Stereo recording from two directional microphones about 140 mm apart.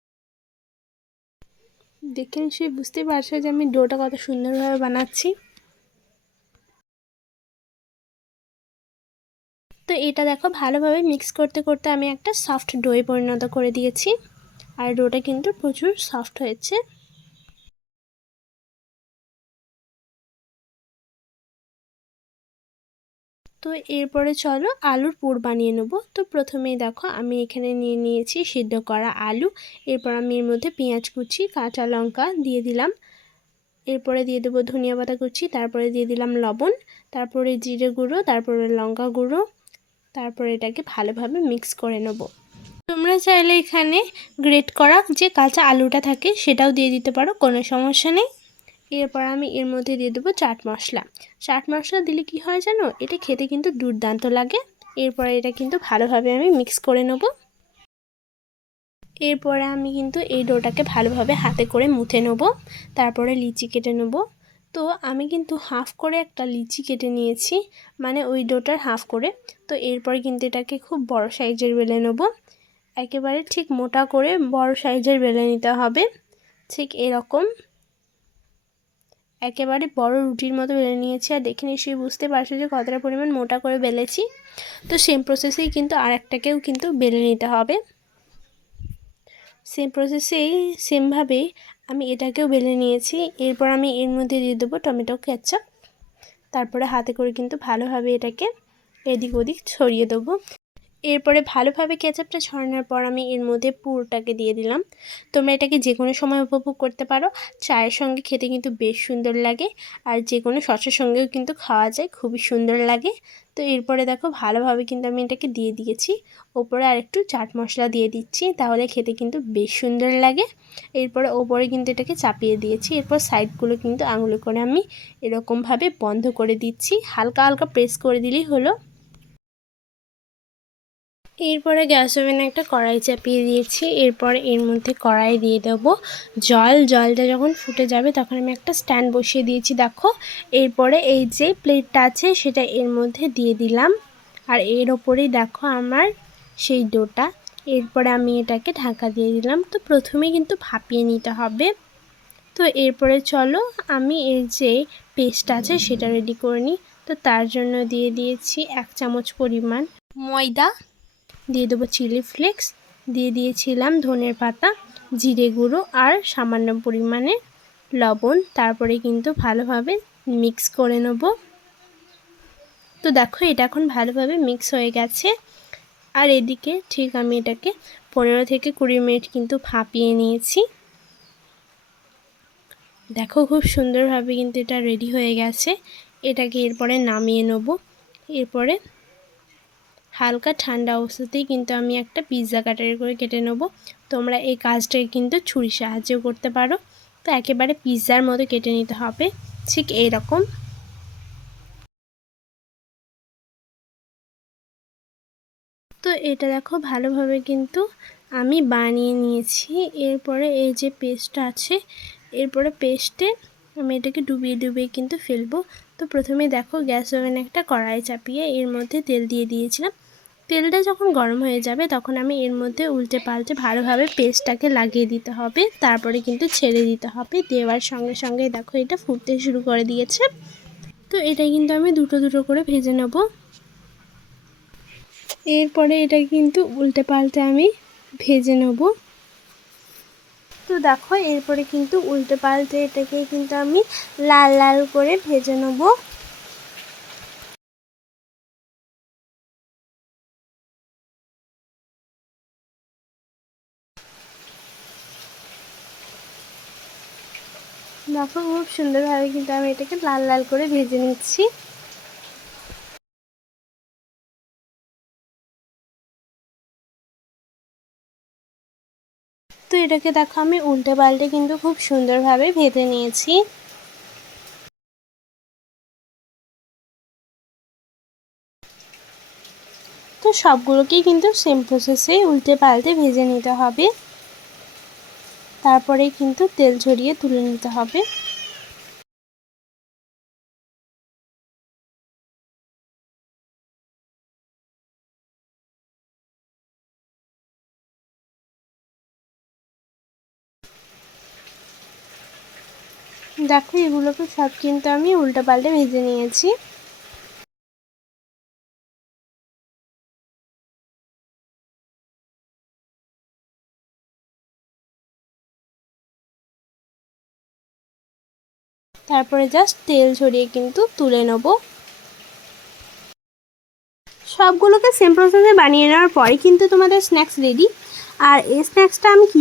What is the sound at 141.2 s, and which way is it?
Speech, 15° left (ahead or behind).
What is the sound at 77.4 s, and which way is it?
Speech, 15° left (ahead or behind).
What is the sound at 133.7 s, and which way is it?
Speech, 30° left (ahead or behind).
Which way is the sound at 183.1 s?
35° left (ahead or behind).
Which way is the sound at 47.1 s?
30° left (ahead or behind).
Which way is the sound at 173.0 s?
25° left (ahead or behind).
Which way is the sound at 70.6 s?
30° left (ahead or behind).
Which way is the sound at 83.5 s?
25° left (ahead or behind).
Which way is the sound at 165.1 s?
20° left (ahead or behind).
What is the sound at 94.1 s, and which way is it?
Speech, 30° left (ahead or behind).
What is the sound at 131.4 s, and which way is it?
Speech, 35° left (ahead or behind).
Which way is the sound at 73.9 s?
20° left (ahead or behind).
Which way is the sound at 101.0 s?
35° left (ahead or behind).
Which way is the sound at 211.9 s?
30° left (ahead or behind).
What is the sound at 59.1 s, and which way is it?
Speech, 35° left (ahead or behind).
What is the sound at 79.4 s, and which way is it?
Speech, 30° left (ahead or behind).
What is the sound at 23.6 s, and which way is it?
Speech, 35° left (ahead or behind).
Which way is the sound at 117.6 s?
25° left (ahead or behind).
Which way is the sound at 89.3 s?
35° left (ahead or behind).